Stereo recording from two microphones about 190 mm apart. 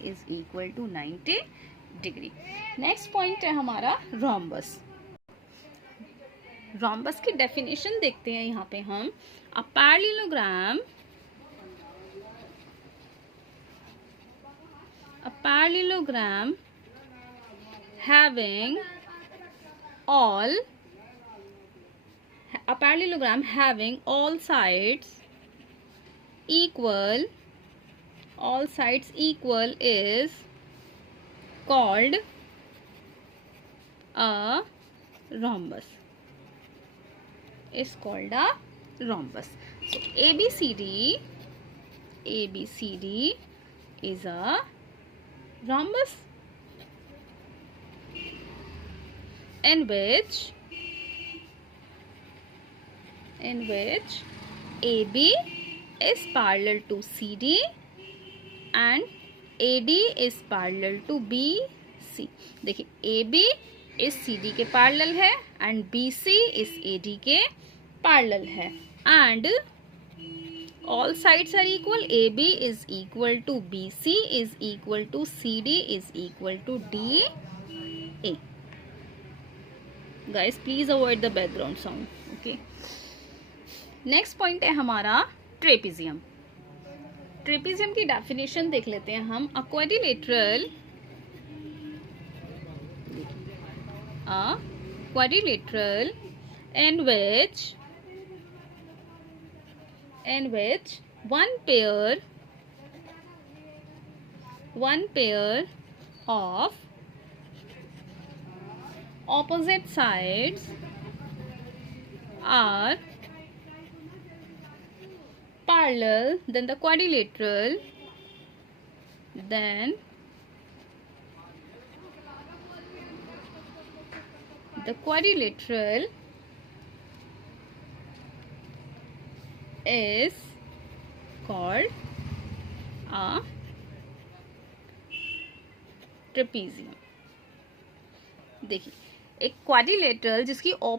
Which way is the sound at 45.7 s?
30° right (ahead or behind).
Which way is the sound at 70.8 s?
25° right (ahead or behind).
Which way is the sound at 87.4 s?
15° right (ahead or behind).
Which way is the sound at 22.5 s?
30° right (ahead or behind).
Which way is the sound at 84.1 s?
20° right (ahead or behind).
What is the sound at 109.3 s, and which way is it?
A woman's voice, 30° right (ahead or behind).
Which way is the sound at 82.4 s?
15° right (ahead or behind).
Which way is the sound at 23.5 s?
30° right (ahead or behind).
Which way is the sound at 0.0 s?
15° right (ahead or behind).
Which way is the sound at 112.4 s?
25° right (ahead or behind).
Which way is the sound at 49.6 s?
20° right (ahead or behind).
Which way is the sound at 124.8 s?
25° right (ahead or behind).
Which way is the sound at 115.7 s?
30° right (ahead or behind).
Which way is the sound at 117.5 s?
25° right (ahead or behind).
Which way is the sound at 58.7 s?
25° right (ahead or behind).